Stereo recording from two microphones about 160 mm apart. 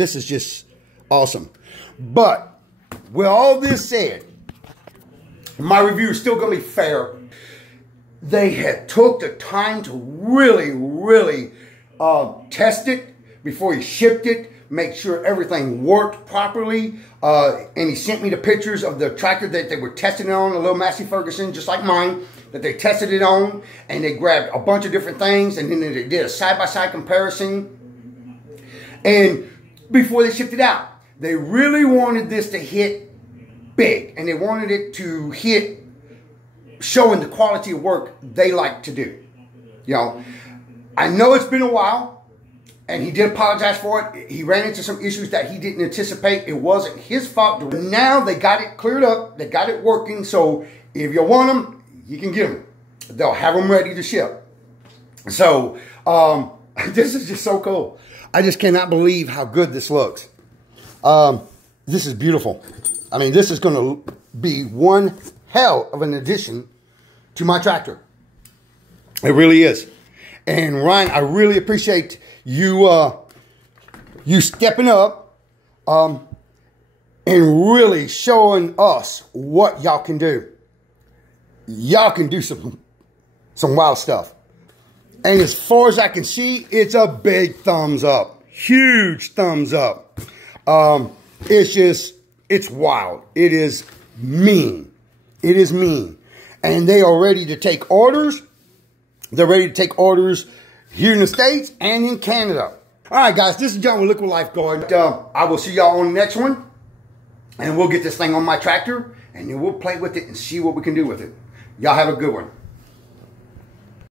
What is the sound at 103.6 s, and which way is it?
Speech, 70° right (ahead or behind).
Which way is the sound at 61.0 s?
30° right (ahead or behind).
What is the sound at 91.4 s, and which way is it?
A man's voice, 25° right (ahead or behind).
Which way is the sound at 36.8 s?
5° left (ahead or behind).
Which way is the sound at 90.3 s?
20° right (ahead or behind).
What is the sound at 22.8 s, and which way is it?
Speech, centre (ahead or behind).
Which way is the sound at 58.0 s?
60° right (ahead or behind).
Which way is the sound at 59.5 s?
15° right (ahead or behind).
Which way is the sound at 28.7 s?
5° left (ahead or behind).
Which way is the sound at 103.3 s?
30° right (ahead or behind).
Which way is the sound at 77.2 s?
30° right (ahead or behind).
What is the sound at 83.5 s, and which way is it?
A man's voice, 20° right (ahead or behind).